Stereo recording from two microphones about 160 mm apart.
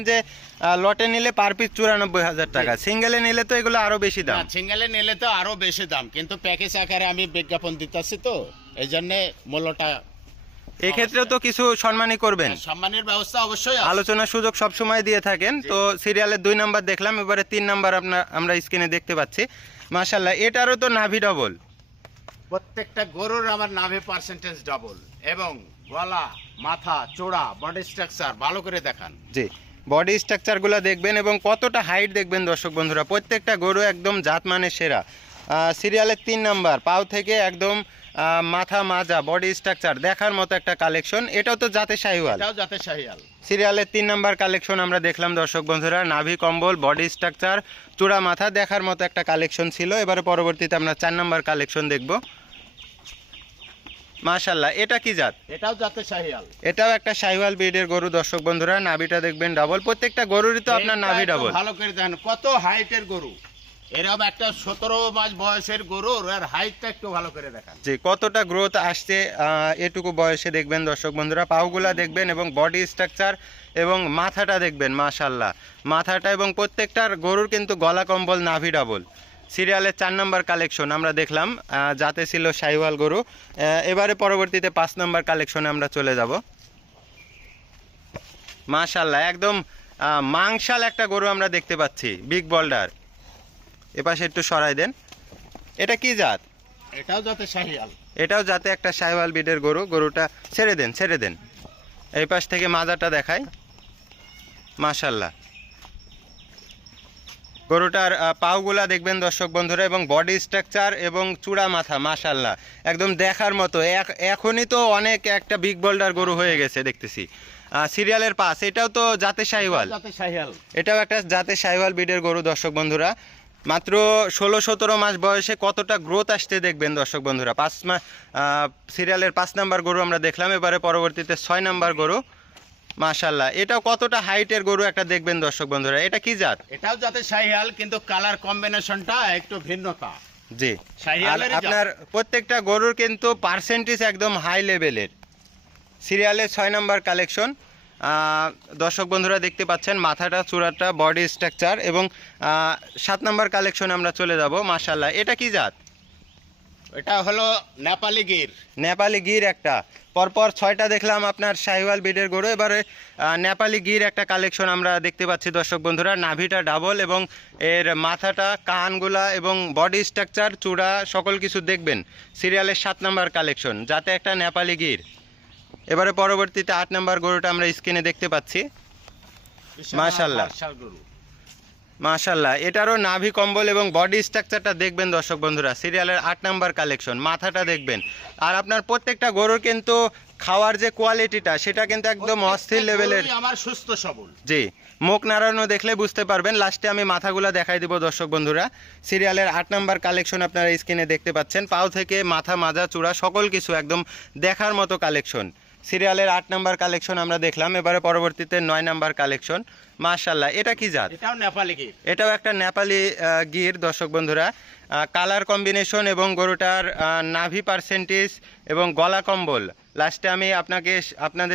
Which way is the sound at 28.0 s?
30° left (ahead or behind).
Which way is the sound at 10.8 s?
10° left (ahead or behind).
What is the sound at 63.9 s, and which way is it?
A man's voice, 30° right (ahead or behind).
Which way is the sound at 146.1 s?
10° left (ahead or behind).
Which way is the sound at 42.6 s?
25° left (ahead or behind).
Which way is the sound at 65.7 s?
40° right (ahead or behind).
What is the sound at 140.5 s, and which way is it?
Speech, 10° left (ahead or behind).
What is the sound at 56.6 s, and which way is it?
Speech, centre (ahead or behind).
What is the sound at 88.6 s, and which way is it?
Speech, centre (ahead or behind).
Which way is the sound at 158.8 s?
10° left (ahead or behind).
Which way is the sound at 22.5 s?
20° left (ahead or behind).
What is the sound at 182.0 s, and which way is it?
Speech, 15° left (ahead or behind).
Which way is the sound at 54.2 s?
5° left (ahead or behind).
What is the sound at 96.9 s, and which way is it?
Speech, 70° left (ahead or behind).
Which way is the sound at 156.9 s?
25° left (ahead or behind).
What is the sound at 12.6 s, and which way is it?
Speech, 35° left (ahead or behind).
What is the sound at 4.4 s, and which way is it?
A man's voice, 30° left (ahead or behind).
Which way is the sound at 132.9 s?
Centre (ahead or behind).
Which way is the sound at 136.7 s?
20° right (ahead or behind).